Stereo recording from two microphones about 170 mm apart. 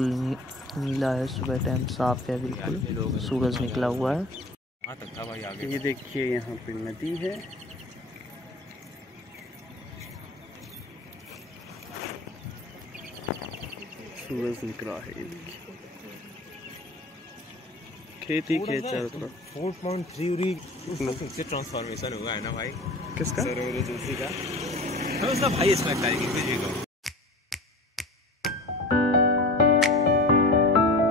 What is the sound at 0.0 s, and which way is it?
Speech, centre (ahead or behind).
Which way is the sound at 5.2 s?
15° left (ahead or behind).